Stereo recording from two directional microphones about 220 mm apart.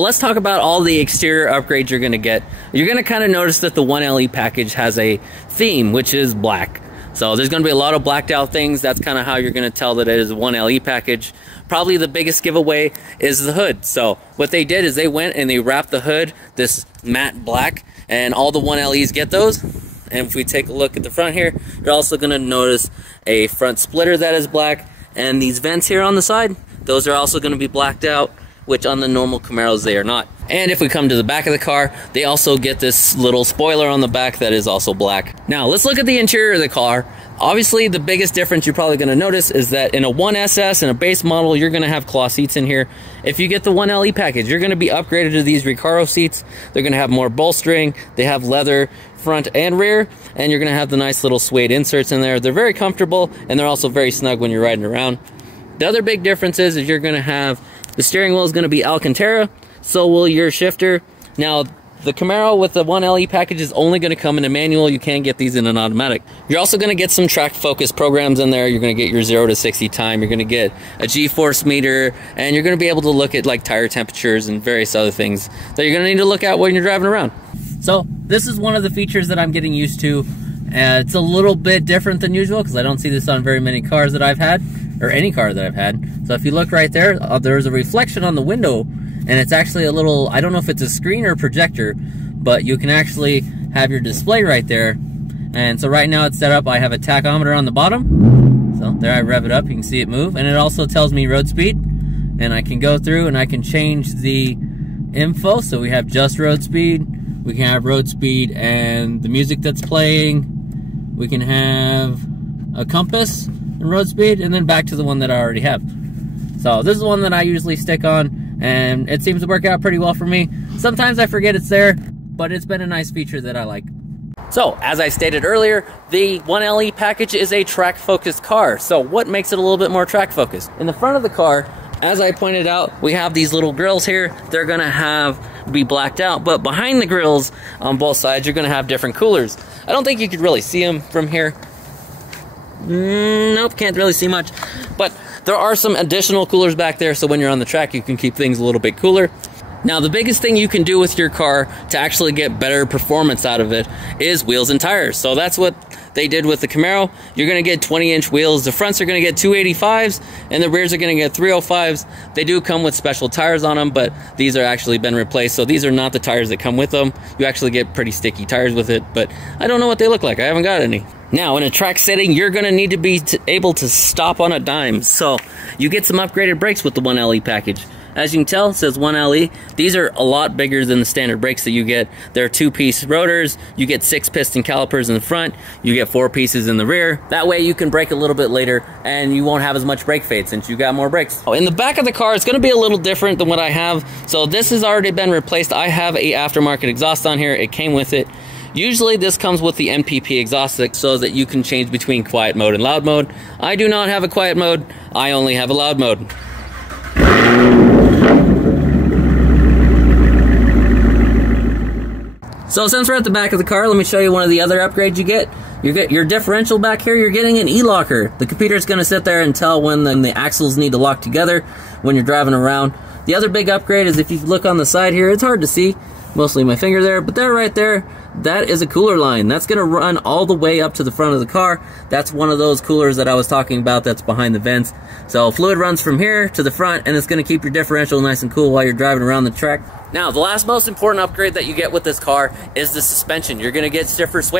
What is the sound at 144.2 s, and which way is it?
Speech, 5° right (ahead or behind).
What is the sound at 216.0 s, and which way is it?
Speech, 10° right (ahead or behind).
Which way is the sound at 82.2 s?
10° right (ahead or behind).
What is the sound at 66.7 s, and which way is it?
Speech, centre (ahead or behind).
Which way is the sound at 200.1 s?
Centre (ahead or behind).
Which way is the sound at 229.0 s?
5° left (ahead or behind).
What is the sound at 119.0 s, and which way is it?
Speech, 10° right (ahead or behind).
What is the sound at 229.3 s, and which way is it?
Speech, 10° right (ahead or behind).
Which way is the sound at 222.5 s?
10° right (ahead or behind).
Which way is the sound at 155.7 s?
Centre (ahead or behind).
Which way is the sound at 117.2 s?
10° right (ahead or behind).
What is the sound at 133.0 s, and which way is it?
Speech, 5° left (ahead or behind).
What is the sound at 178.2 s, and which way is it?
Speech, centre (ahead or behind).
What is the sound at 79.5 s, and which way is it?
Speech, 10° right (ahead or behind).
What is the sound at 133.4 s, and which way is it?
Speech, centre (ahead or behind).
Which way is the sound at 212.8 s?
Centre (ahead or behind).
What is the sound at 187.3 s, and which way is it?
Speech, 10° right (ahead or behind).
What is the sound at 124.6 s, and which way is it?
Speech, centre (ahead or behind).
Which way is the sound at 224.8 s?
Centre (ahead or behind).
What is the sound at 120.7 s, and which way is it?
Speech, centre (ahead or behind).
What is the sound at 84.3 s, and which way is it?
Speech, 10° right (ahead or behind).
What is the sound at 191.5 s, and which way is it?
Speech, 5° left (ahead or behind).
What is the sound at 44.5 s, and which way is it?
Speech, 10° left (ahead or behind).